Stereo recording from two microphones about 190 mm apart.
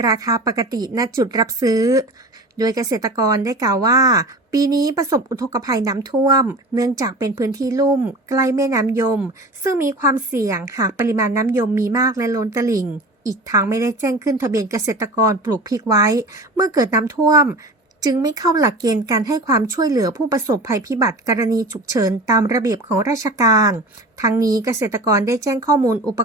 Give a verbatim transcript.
ราคาปกติณจุดรับซื้อโดยเกษตรกรได้กล่าวว่าปีนี้ประสบอุทกภัยน้ำท่วมเนื่องจากเป็นพื้นที่ลุ่มใกล้แม่น้ำยมซึ่งมีความเสี่ยงหากปริมาณน้ำยมมีมากและล้นตลิ่งอีกทั้งไม่ได้แจ้งขึ้นทะเบียนเกษตรกรปลูกพริกไว้เมื่อเกิดน้ำท่วมจึงไม่เข้าหลักเกณฑ์การให้ความช่วยเหลือผู้ประสบภัยพิบัติกรณีฉุกเฉินตามระเบียบของราชการทั้งนี้เกษตรกรได้แจ้งข้อมูลอุป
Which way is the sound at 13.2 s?
15° right (ahead or behind).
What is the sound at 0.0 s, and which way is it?
Speech, 20° right (ahead or behind).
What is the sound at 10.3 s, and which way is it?
Speech, 15° right (ahead or behind).